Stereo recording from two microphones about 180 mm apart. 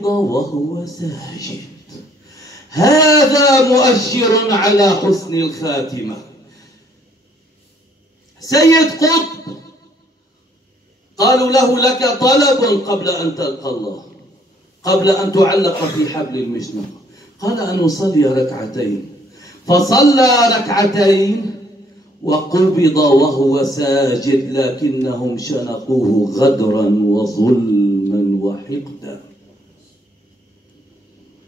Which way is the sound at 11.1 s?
20° left (ahead or behind).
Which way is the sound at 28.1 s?
15° left (ahead or behind).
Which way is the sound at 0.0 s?
20° left (ahead or behind).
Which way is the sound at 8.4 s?
20° left (ahead or behind).